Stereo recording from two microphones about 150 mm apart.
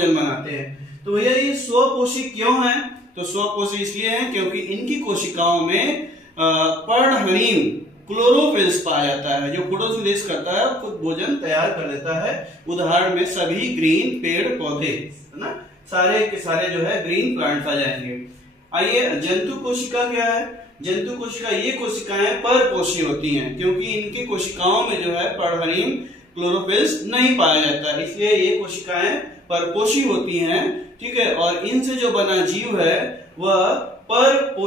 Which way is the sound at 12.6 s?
55° right (ahead or behind).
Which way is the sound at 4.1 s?
55° right (ahead or behind).